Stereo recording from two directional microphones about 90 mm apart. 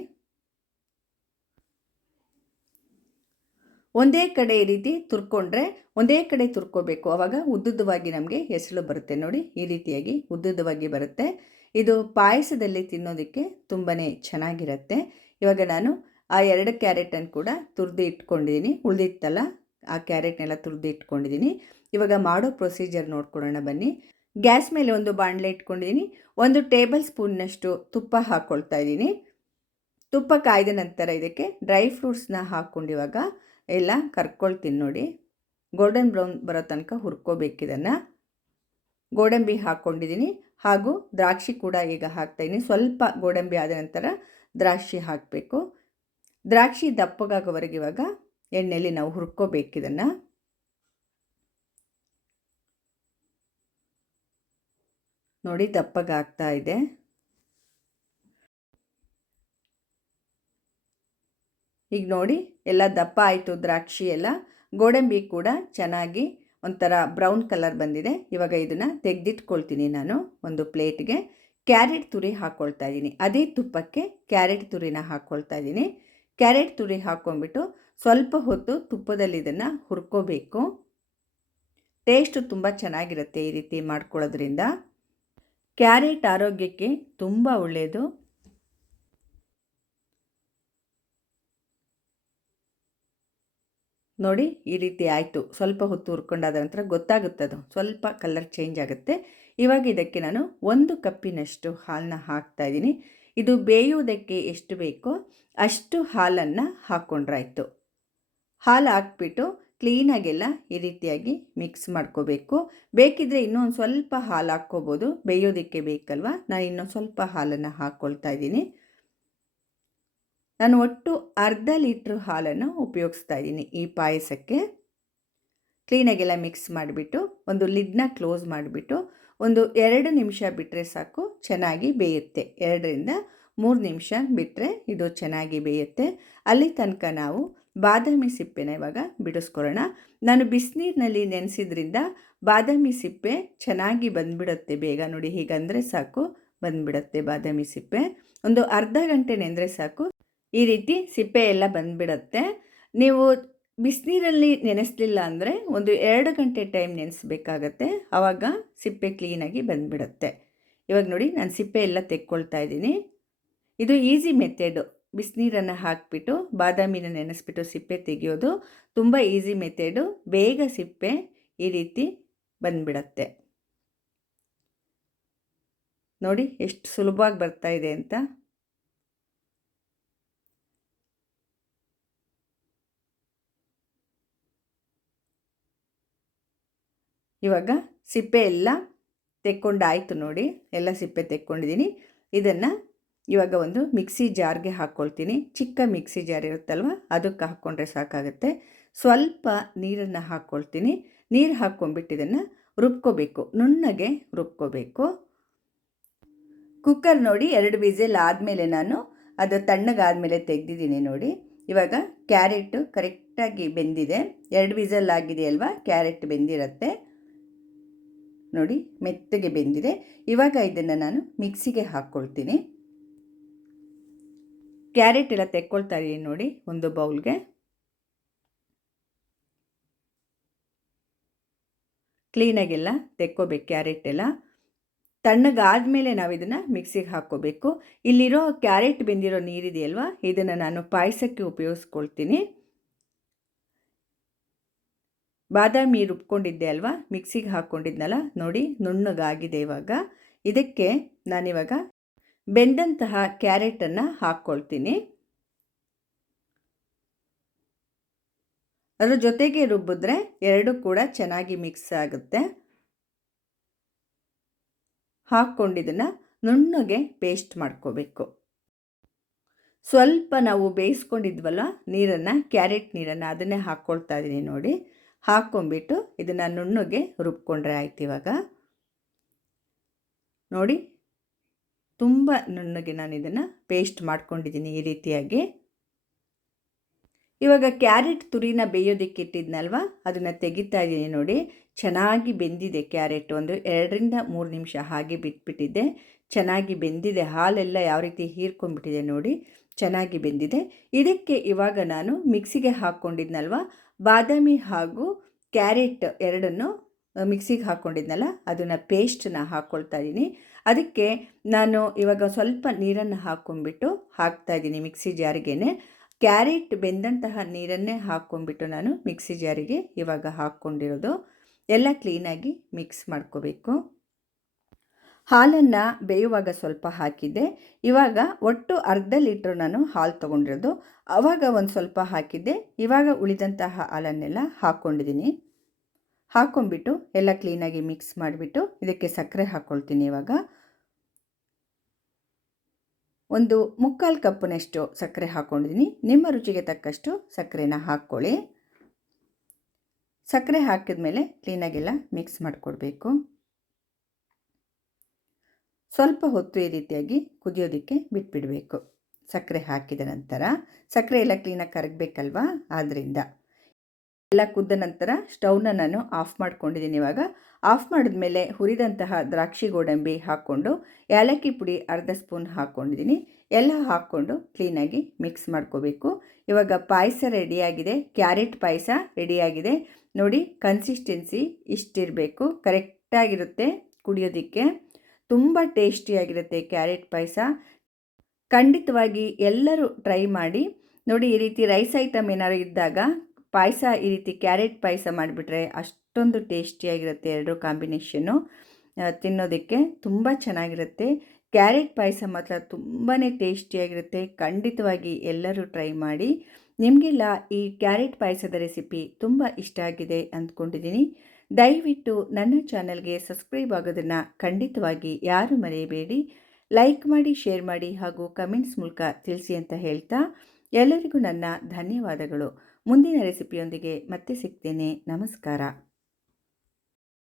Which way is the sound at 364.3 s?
25° left (ahead or behind).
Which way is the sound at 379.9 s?
25° left (ahead or behind).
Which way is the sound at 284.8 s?
25° left (ahead or behind).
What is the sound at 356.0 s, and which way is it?
A woman's voice, 35° left (ahead or behind).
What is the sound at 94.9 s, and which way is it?
A woman's voice, 30° left (ahead or behind).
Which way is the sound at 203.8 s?
30° left (ahead or behind).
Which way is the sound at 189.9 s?
25° left (ahead or behind).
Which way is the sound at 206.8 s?
30° left (ahead or behind).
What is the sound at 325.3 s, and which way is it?
A woman's voice, 35° left (ahead or behind).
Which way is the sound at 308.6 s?
30° left (ahead or behind).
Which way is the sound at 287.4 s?
25° left (ahead or behind).